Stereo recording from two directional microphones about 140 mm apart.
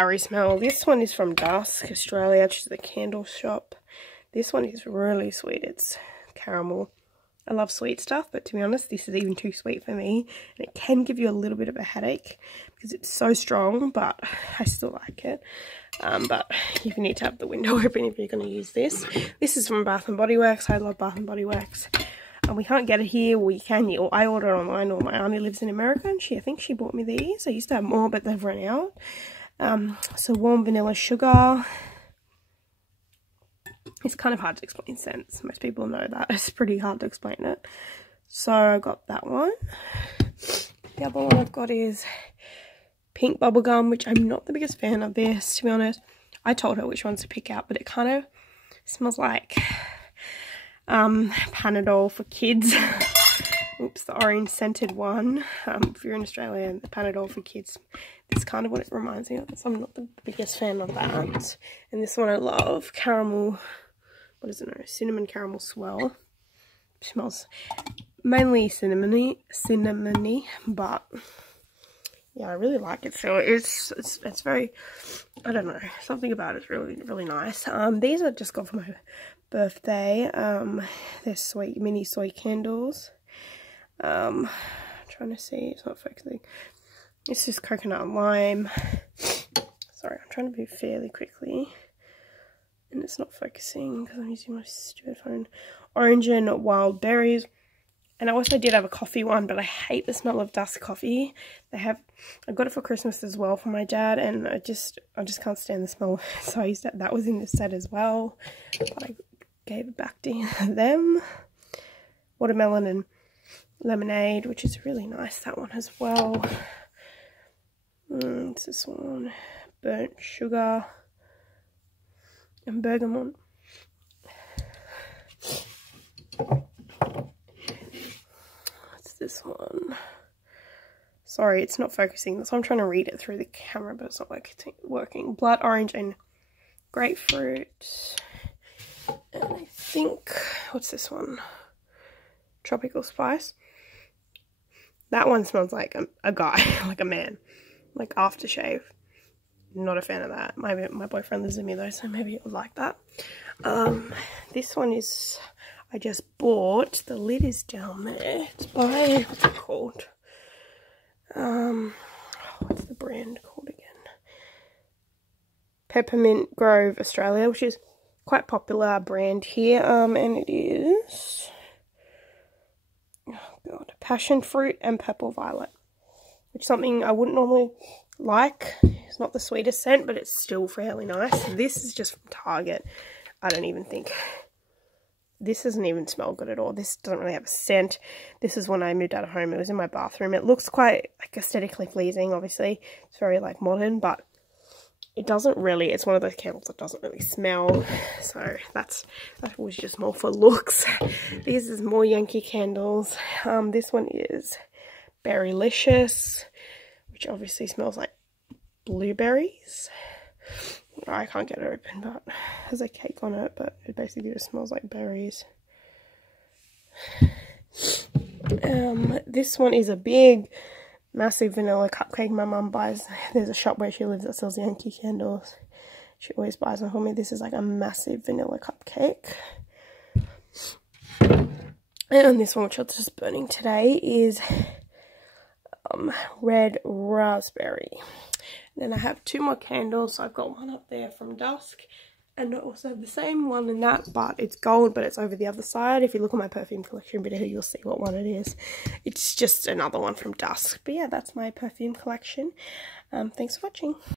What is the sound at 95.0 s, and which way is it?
Speech, 30° right (ahead or behind).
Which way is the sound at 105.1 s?
25° right (ahead or behind).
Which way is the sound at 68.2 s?
10° left (ahead or behind).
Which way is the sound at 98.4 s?
10° right (ahead or behind).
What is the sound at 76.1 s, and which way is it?
Speech, 20° right (ahead or behind).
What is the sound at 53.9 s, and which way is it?
Speech, 10° right (ahead or behind).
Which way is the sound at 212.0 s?
20° right (ahead or behind).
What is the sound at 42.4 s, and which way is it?
Gasp, centre (ahead or behind).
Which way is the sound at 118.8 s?
Centre (ahead or behind).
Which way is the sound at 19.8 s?
10° right (ahead or behind).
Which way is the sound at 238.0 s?
Centre (ahead or behind).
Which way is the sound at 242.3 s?
60° right (ahead or behind).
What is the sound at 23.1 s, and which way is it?
Speech, 15° right (ahead or behind).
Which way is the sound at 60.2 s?
45° left (ahead or behind).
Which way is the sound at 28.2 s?
20° right (ahead or behind).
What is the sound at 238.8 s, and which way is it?
Speech, 20° left (ahead or behind).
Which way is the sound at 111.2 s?
25° right (ahead or behind).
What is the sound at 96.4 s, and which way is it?
Speech, 15° right (ahead or behind).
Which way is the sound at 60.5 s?
25° left (ahead or behind).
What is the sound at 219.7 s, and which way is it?
Speech, 10° right (ahead or behind).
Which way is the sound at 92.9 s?
20° right (ahead or behind).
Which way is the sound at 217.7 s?
40° left (ahead or behind).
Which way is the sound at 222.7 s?
15° right (ahead or behind).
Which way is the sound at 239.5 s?
20° right (ahead or behind).